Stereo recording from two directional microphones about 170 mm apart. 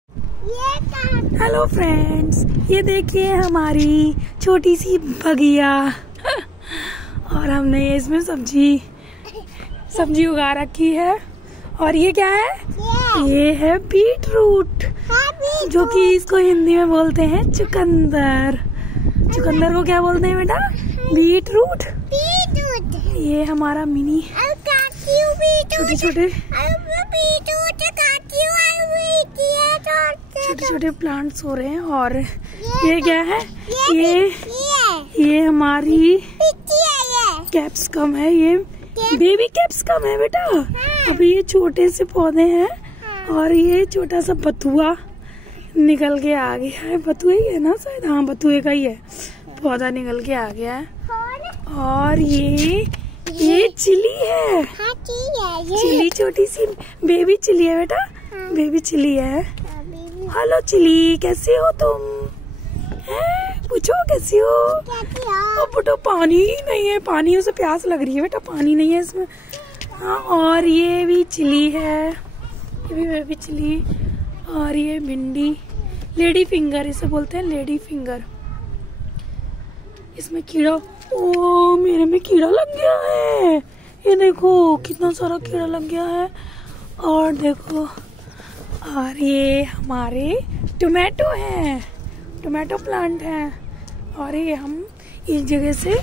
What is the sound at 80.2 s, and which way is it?
Speech, centre (ahead or behind).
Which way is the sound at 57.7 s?
5° left (ahead or behind).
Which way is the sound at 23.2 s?
5° right (ahead or behind).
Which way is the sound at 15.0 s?
20° right (ahead or behind).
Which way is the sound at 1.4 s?
15° right (ahead or behind).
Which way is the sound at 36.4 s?
40° right (ahead or behind).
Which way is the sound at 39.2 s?
10° left (ahead or behind).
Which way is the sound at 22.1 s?
45° right (ahead or behind).